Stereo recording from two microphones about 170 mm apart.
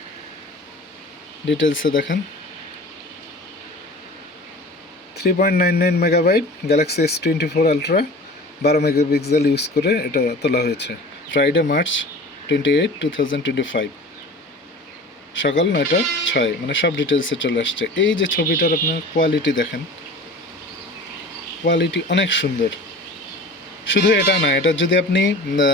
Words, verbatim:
ডিটেলসে দেখেন three point nine nine megabyte Galaxy S twenty four ultra বারো megapixel use করে এটা তোলা হয়েছে। Friday March twenty eight two thousand twenty five সকাল নয়টা ছয়, মানে সব ডিটেলসে চলে আসছে। এই যে ছবিটার আপনার কোয়ালিটি দেখেন, কোয়ালিটি অনেক সুন্দর। শুধু এটা না, এটা যদি আপনি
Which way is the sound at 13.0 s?
90° left.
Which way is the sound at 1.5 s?
90° left.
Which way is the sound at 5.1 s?
70° left (ahead or behind).